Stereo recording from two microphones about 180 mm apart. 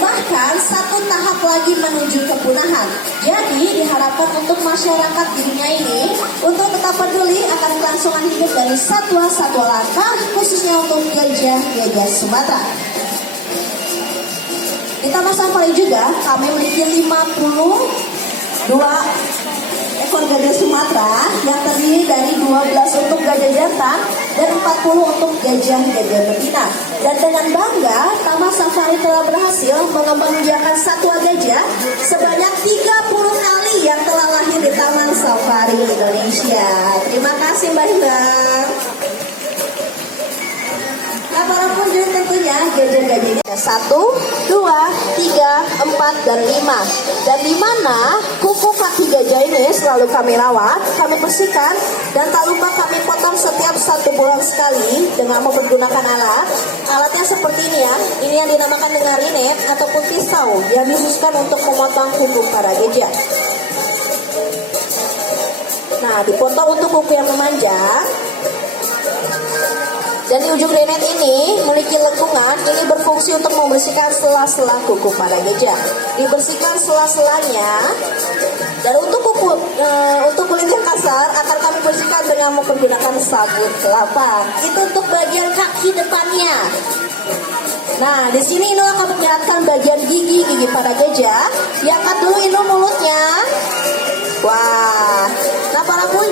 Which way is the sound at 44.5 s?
20° left (ahead or behind).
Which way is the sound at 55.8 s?
30° left (ahead or behind).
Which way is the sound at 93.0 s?
20° left (ahead or behind).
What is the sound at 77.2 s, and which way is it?
Speech, 25° left (ahead or behind).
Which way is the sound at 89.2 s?
30° left (ahead or behind).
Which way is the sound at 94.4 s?
20° left (ahead or behind).